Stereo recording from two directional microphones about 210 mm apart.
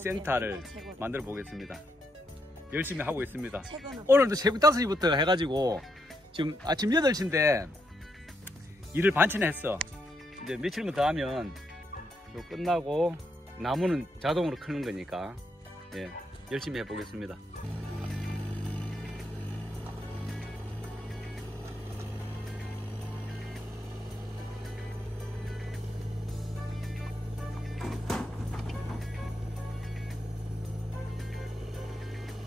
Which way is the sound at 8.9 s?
10° right (ahead or behind).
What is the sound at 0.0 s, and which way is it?
Speech, 10° right (ahead or behind).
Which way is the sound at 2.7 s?
10° right (ahead or behind).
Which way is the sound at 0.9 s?
10° right (ahead or behind).